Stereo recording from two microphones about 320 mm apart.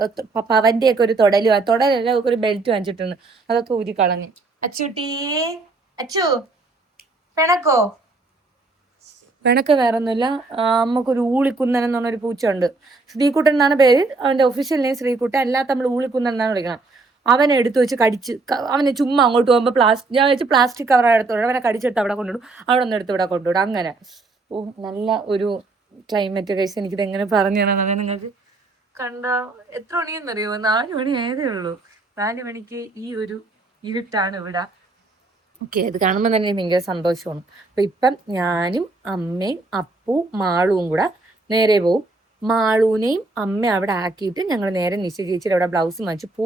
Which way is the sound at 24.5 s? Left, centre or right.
Centre.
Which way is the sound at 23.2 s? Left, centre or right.
Centre.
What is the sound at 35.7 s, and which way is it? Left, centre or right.
A woman's voice, right.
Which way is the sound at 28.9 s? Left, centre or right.
Centre.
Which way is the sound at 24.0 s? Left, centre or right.
Centre.